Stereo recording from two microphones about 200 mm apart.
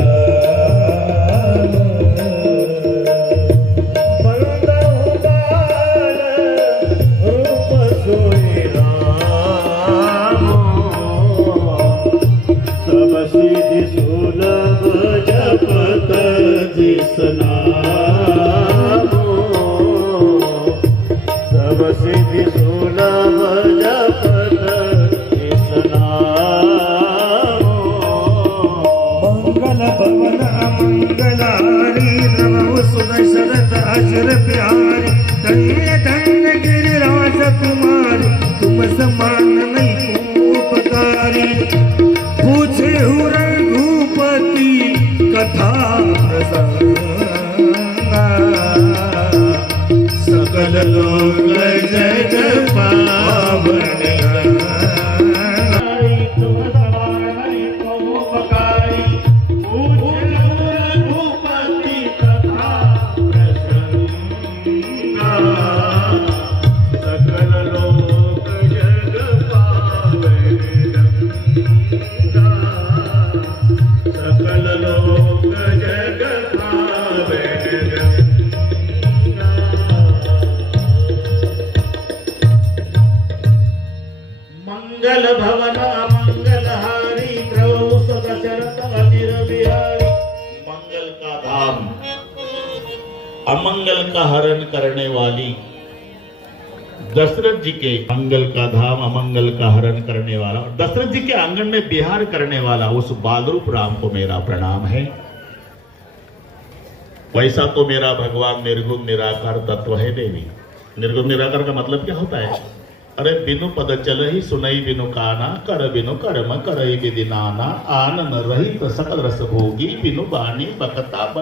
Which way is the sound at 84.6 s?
60° right (ahead or behind).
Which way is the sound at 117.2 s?
20° right (ahead or behind).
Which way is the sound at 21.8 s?
15° right (ahead or behind).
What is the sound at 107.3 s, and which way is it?
A man's voice, 75° right (ahead or behind).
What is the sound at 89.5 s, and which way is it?
Music, 50° right (ahead or behind).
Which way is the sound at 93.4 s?
30° right (ahead or behind).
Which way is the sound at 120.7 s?
10° right (ahead or behind).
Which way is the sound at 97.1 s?
30° right (ahead or behind).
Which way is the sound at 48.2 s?
20° right (ahead or behind).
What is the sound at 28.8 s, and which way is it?
Music, 10° right (ahead or behind).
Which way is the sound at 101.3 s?
50° right (ahead or behind).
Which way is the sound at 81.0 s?
70° right (ahead or behind).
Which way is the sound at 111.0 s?
90° right.